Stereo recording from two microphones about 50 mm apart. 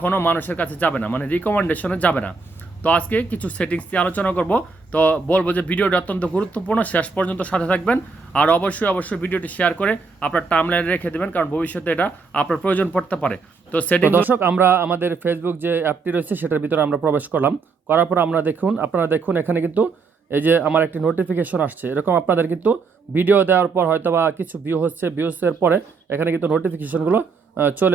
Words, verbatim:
কোনো মানুষের কাছে যাবে না, মানে রিকমেন্ডেশনে যাবে না। তো আজকে কিছু সেটিংস নিয়ে আলোচনা করব। তো বলবো যে ভিডিওটা অত্যন্ত গুরুত্বপূর্ণ, শেষ পর্যন্ত সাথে থাকবেন। আর অবশ্যই অবশ্যই ভিডিওটি শেয়ার করে আপনার টাইমলাইনে রেখে দেবেন, কারণ ভবিষ্যতে এটা আপনার প্রয়োজন পড়তে পারে। তো সেটিং দর্শক, আমরা আমাদের ফেসবুক যে অ্যাপটি রয়েছে সেটার ভিতরে আমরা প্রবেশ করলাম। করার পর আমরা দেখুন আপনারা দেখুন এখানে কিন্তু এই যে আমার একটি নোটিফিকেশন আসছে। এরকম আপনাদের কিন্তু ভিডিও দেওয়ার পর হয়তো বা কিছু ভিউ হচ্ছে, ভিউসের পরে এখানে কিন্তু নোটিফিকেশনগুলো চলে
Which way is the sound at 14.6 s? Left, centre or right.
Right.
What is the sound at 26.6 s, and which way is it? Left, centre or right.
Speech, right.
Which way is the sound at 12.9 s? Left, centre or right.
Left.